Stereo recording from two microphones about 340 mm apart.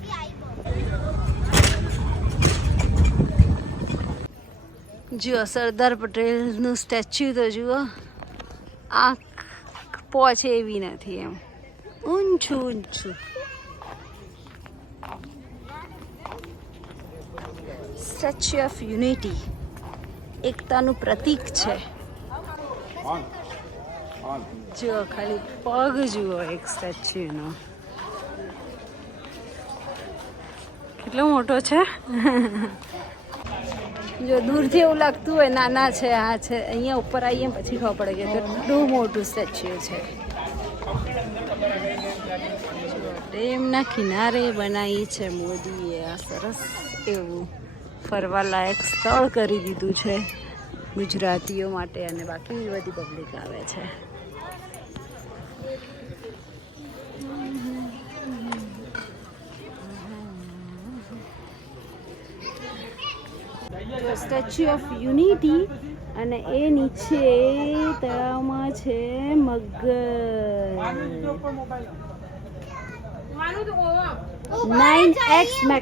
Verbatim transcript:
જુઓ સરદાર પટેલનું સ્ટેચ્યુ તો જુઓ આંખ પહોંચે એવી નથી, એમ ઊંચું ઊંચું. સ્ટેચ્યુ ઓફ યુનિટી એકતાનું પ્રતીક છે. જુઓ ખાલી પગ જુઓ એક સ્ટેચ્યુનો કેટલો મોટો છે. જો દૂરથી એવું લાગતું હોય નાના છે આ છે, અહીંયા ઉપર આવીએ પછી ખબર પડે કે કેટલું મોટું સ્ટેચ્યુ છે. ડેમના કિનારે બનાવી છે મોદીએ આ સરસ એવું ફરવાલાયક સ્થળ કરી દીધું છે ગુજરાતીઓ માટે, અને બાકી બધી પબ્લિક આવે છે. સ્ટેચ્યુ ઓફ યુનિટી અને એ નીચે તળાવમાં છે મગર. Nine x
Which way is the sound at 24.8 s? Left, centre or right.
Centre.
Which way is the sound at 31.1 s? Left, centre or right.
Centre.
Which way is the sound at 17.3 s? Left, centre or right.
Centre.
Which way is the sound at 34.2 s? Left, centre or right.
Centre.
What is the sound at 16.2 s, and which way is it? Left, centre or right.
Run, centre.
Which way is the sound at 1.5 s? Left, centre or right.
Centre.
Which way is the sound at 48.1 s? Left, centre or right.
Centre.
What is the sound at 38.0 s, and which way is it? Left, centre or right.
Speech, centre.